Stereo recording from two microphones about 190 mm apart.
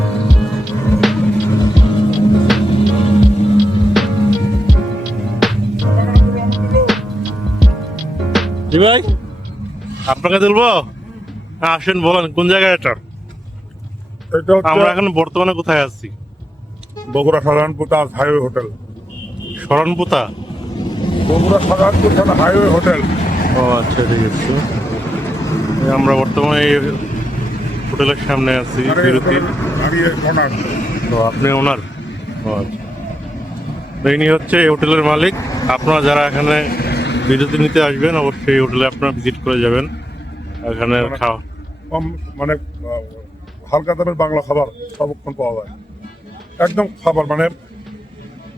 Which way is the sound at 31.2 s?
15° left (ahead or behind).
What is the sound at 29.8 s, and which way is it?
Speech, 80° left.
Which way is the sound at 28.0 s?
Centre (ahead or behind).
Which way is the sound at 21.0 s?
25° left (ahead or behind).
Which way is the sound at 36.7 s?
55° left (ahead or behind).